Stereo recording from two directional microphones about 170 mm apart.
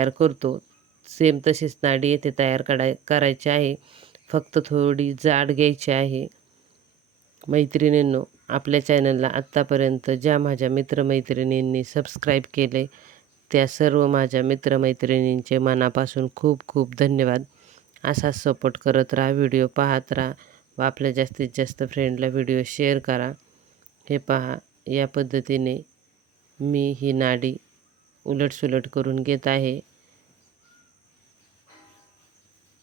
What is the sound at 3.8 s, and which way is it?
Speech, 30° right (ahead or behind).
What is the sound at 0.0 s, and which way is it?
Speech, 40° right (ahead or behind).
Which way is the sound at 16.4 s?
50° right (ahead or behind).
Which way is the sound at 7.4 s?
45° right (ahead or behind).